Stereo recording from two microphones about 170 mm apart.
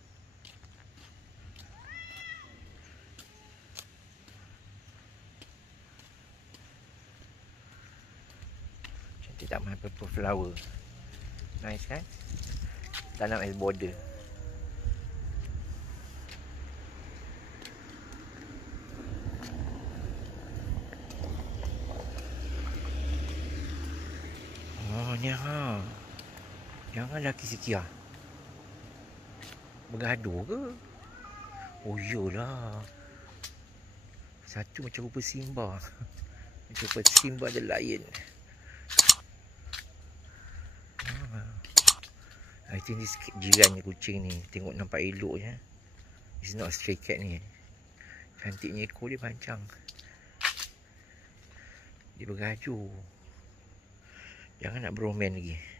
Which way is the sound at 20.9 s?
15° right (ahead or behind).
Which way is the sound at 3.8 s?
15° right (ahead or behind).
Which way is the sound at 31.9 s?
10° right (ahead or behind).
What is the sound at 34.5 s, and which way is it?
Speech, 15° right (ahead or behind).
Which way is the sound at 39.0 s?
Centre (ahead or behind).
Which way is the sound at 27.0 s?
10° right (ahead or behind).